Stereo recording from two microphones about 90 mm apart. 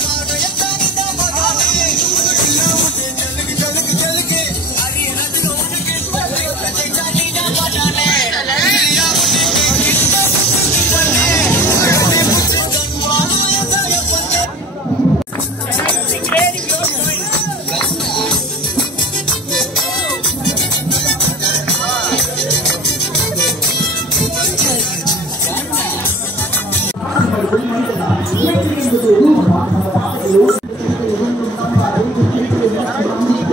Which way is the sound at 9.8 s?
20° left (ahead or behind).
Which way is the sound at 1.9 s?
65° left (ahead or behind).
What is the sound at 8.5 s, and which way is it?
Music, centre (ahead or behind).